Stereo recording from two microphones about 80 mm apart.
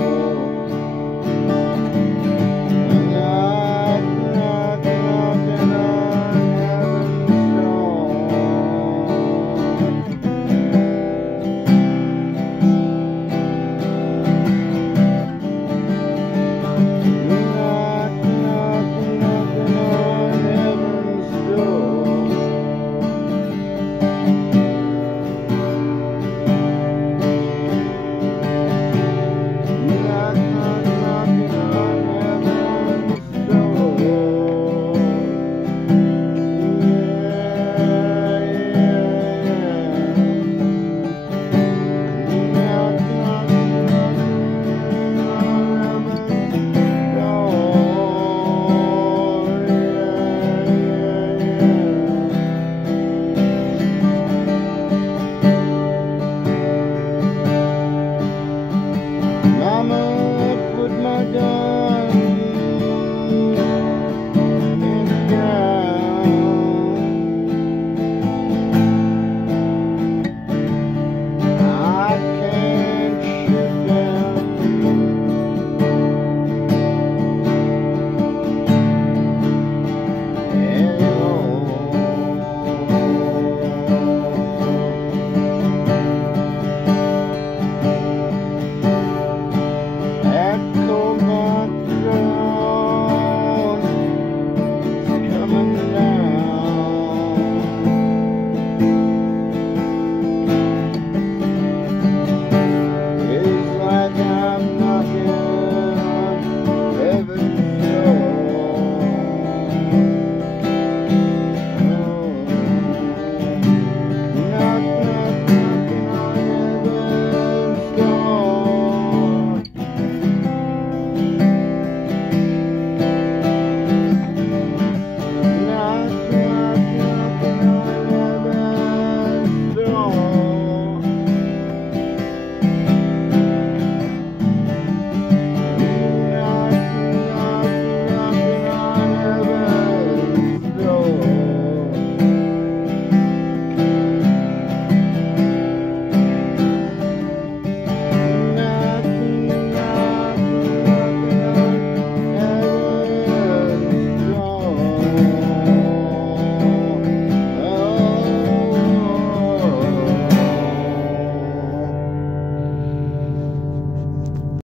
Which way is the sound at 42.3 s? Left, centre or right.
Left.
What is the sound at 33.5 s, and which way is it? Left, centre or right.
Music, left.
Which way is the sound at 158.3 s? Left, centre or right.
Centre.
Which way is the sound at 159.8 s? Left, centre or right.
Left.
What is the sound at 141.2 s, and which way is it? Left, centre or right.
Music, left.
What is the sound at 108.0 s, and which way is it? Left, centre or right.
Music, left.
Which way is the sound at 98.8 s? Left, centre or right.
Left.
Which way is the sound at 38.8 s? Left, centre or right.
Left.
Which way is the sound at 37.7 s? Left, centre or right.
Left.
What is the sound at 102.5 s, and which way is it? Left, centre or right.
Music, left.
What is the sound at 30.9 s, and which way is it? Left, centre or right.
Music, left.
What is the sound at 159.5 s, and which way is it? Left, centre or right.
Music, left.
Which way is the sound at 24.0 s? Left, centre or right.
Left.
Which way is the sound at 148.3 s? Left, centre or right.
Left.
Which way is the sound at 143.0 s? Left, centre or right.
Left.